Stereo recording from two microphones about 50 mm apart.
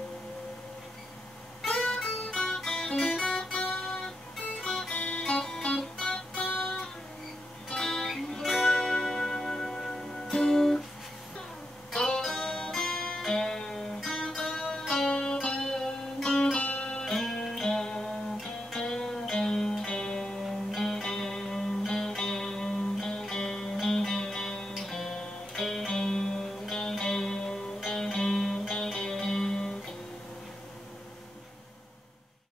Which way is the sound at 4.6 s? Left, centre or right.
Centre.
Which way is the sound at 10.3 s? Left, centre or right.
Centre.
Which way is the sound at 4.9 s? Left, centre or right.
Left.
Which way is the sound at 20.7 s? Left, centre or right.
Centre.